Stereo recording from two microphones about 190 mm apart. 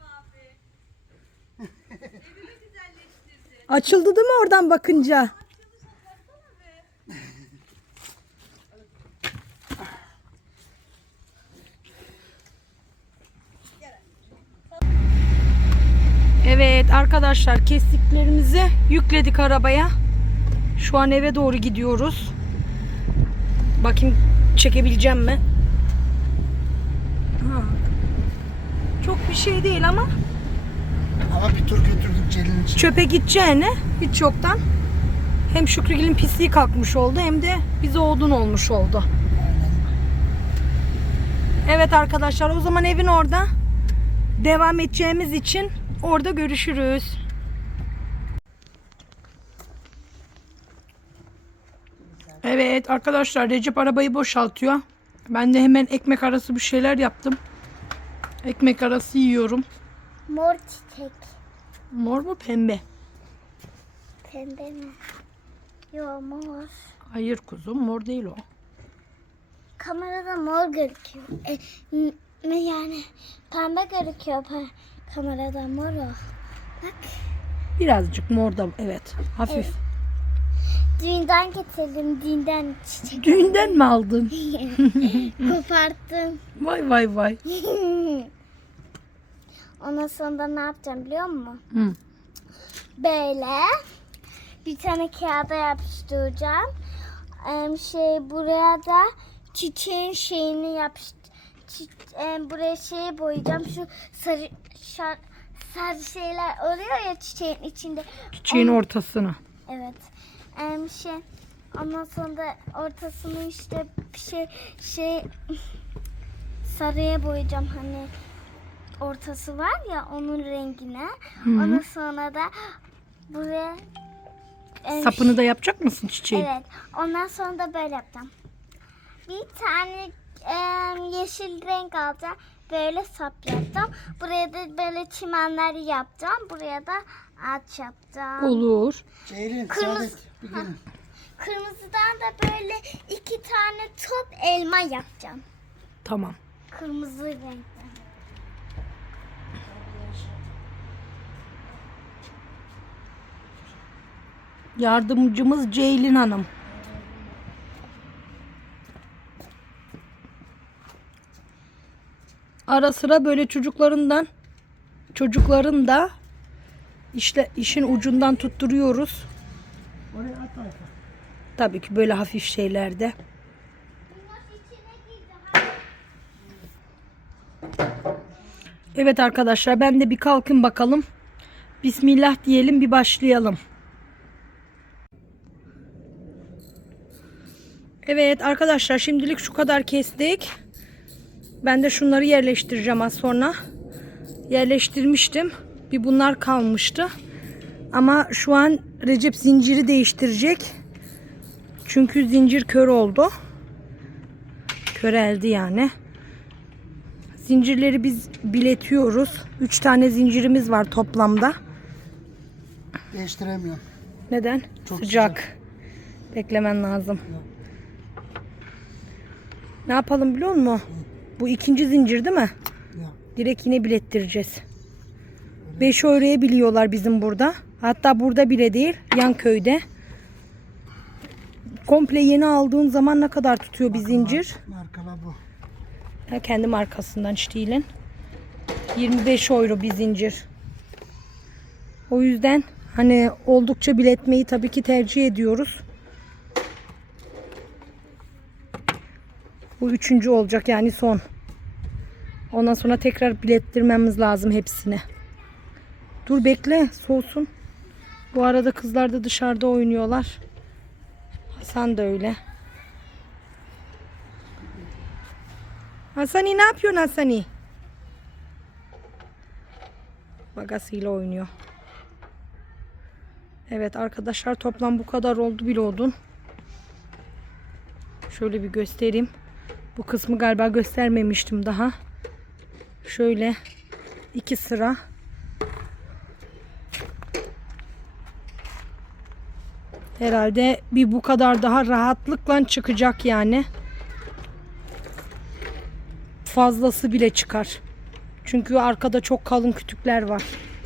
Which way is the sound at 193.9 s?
10° right (ahead or behind).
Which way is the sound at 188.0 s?
5° right (ahead or behind).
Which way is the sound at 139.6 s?
Centre (ahead or behind).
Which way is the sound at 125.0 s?
Centre (ahead or behind).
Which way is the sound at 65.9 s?
5° left (ahead or behind).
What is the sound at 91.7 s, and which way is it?
Speech, centre (ahead or behind).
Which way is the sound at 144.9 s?
10° right (ahead or behind).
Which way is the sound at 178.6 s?
10° right (ahead or behind).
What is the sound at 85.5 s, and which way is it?
A child's voice, 40° left (ahead or behind).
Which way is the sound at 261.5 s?
5° right (ahead or behind).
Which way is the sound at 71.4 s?
45° left (ahead or behind).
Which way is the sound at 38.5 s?
15° right (ahead or behind).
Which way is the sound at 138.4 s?
25° right (ahead or behind).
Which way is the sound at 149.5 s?
10° left (ahead or behind).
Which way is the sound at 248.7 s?
10° right (ahead or behind).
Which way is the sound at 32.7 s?
10° right (ahead or behind).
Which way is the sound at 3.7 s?
20° left (ahead or behind).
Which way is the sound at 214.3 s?
10° right (ahead or behind).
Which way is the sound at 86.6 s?
5° left (ahead or behind).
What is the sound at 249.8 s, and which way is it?
Speech, 15° right (ahead or behind).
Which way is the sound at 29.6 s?
10° left (ahead or behind).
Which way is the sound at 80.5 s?
15° left (ahead or behind).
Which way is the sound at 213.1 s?
15° left (ahead or behind).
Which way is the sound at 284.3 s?
5° right (ahead or behind).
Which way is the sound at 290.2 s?
5° left (ahead or behind).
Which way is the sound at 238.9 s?
5° right (ahead or behind).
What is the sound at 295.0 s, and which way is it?
Sewing machine, 55° left (ahead or behind).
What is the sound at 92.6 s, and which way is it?
A child's voice, 20° left (ahead or behind).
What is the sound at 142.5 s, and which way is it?
Child singing, 60° right (ahead or behind).